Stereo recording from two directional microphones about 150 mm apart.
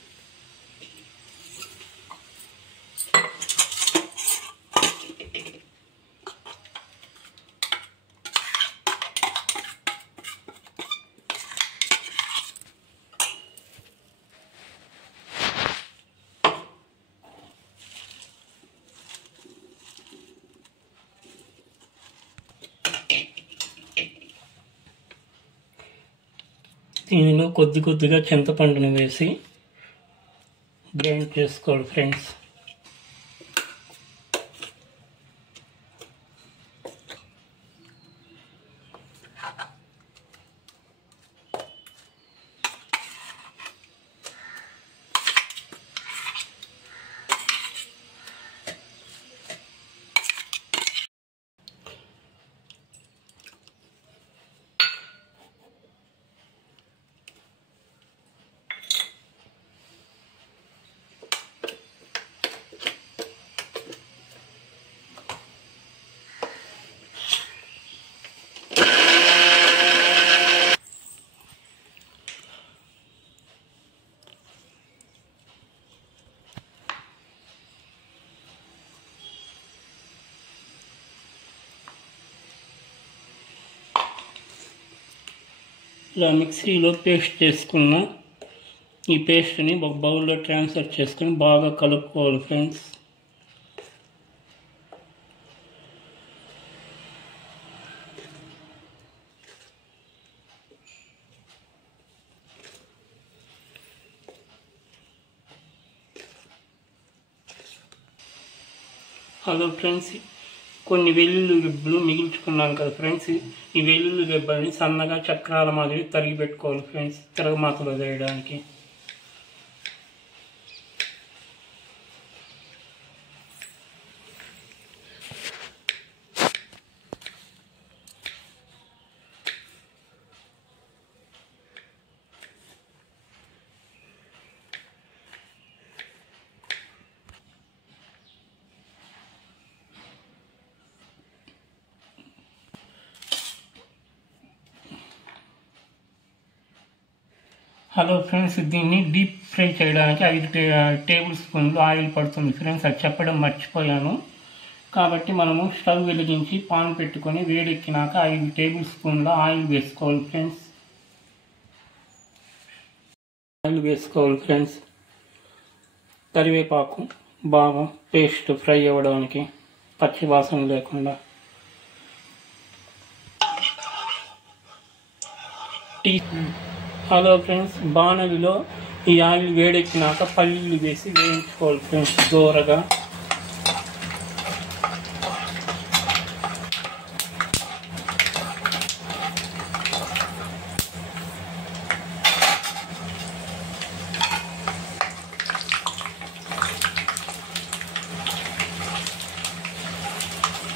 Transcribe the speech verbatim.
దీనిలో కొద్ది కొద్దిగా చింతపండుని వేసి గ్రైండ్ చేసుకోవాలి ఫ్రెండ్స్. ఇలా మిక్సీలో పేస్ట్ చేసుకున్న ఈ పేస్ట్ని ఒక బౌల్లో ట్రాన్స్ఫర్ చేసుకొని బాగా కలుపుకోవాలి ఫ్రెండ్స్. హలో ఫ్రెండ్స్, కొన్ని వెల్లుల్లి రెబ్బలు మిగిల్చుకున్నాను కదా ఫ్రెండ్స్. ఈ వెల్లుల్లి రెబ్బల్ని సన్నగా చక్రాల మాదిరి తరిగి పెట్టుకోవాలి ఫ్రెండ్స్, తిరగమాతలో వేయడానికి. హలో ఫ్రెండ్స్, దీన్ని డీప్ ఫ్రై చేయడానికి ఐదు టే టేబుల్ స్పూన్లు ఆయిల్ పడుతుంది ఫ్రెండ్స్. అది చెప్పడం మర్చిపోయాను. కాబట్టి మనము స్టవ్ వెలిగించి పాన్ పెట్టుకొని వేడెక్కినాక ఐదు టేబుల్ స్పూన్ల ఆయిల్ వేసుకోవాలి ఫ్రెండ్స్. ఆయిల్ వేసుకోవాలి ఫ్రెండ్స్. కరివేపాకు బాగా పేస్ట్ ఫ్రై అవ్వడానికి, పచ్చి వాసన లేకుండా. టీ హలో ఫ్రెండ్స్, బాణలిలో ఈ ఆయిల్ వేడెక్కినాక పల్లీలు వేసి వేయించుకోవాలి ఫ్రెండ్స్ దూరగా.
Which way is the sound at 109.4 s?
25° left (ahead or behind).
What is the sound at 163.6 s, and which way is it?
Speech, 40° right (ahead or behind).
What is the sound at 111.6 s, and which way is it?
A man's voice, 20° left (ahead or behind).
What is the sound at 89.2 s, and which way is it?
Speech, 70° left (ahead or behind).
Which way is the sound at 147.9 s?
55° left (ahead or behind).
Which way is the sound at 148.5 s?
70° left (ahead or behind).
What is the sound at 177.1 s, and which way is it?
Speech, 35° right (ahead or behind).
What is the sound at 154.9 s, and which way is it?
Speech, 40° left (ahead or behind).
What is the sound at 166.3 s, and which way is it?
Speech, 35° right (ahead or behind).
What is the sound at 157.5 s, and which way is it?
Speech, 50° left (ahead or behind).